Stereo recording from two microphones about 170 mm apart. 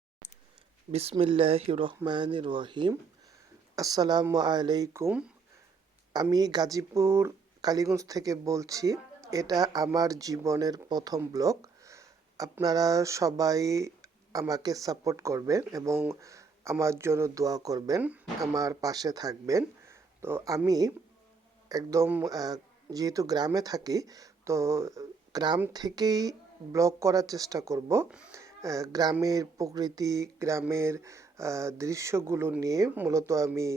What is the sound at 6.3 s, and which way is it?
Speech, 25° right (ahead or behind).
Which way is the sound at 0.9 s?
35° right (ahead or behind).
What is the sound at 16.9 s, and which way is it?
A man's voice, 15° right (ahead or behind).